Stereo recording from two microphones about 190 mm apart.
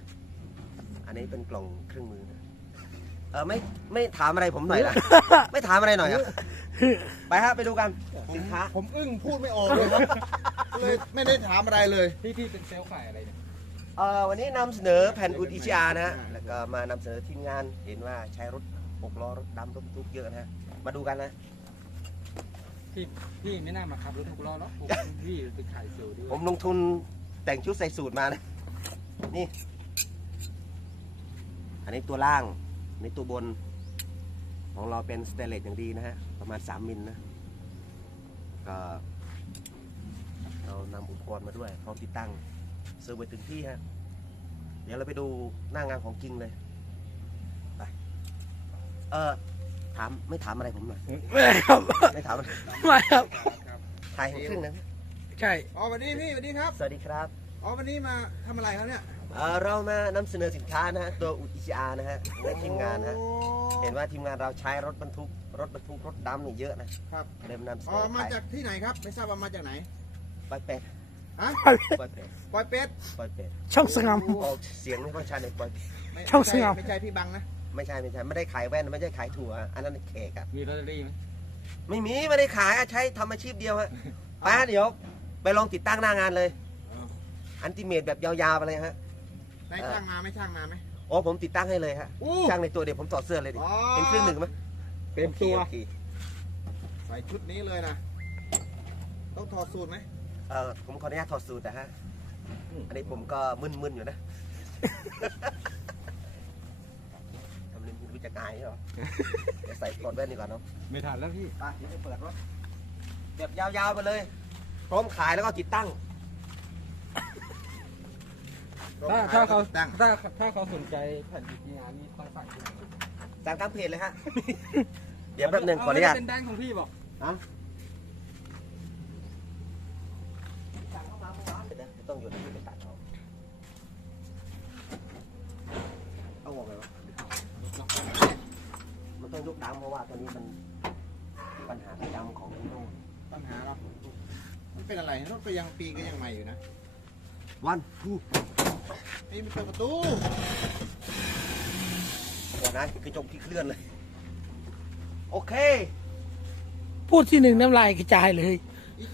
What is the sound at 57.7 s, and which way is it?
A man's voice, 65° left (ahead or behind).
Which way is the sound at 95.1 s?
60° right (ahead or behind).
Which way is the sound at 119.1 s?
60° right (ahead or behind).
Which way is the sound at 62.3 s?
10° left (ahead or behind).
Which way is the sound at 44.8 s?
5° left (ahead or behind).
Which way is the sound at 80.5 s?
70° right (ahead or behind).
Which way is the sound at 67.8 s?
55° left (ahead or behind).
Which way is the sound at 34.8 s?
10° left (ahead or behind).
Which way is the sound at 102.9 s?
5° right (ahead or behind).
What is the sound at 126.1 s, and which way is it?
Speech, 55° right (ahead or behind).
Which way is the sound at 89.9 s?
65° left (ahead or behind).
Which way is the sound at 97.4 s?
65° left (ahead or behind).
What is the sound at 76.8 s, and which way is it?
Speech, 55° left (ahead or behind).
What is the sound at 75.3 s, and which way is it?
Speech, centre (ahead or behind).